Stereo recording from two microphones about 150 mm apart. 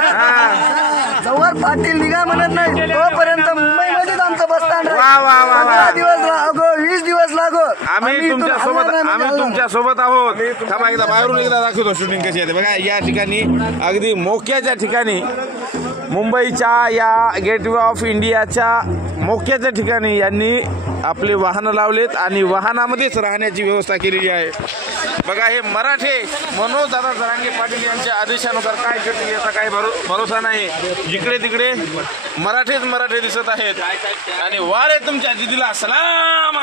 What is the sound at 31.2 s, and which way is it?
Speech, 25° right (ahead or behind).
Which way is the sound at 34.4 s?
40° right (ahead or behind).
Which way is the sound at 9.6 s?
25° right (ahead or behind).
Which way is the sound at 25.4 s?
25° right (ahead or behind).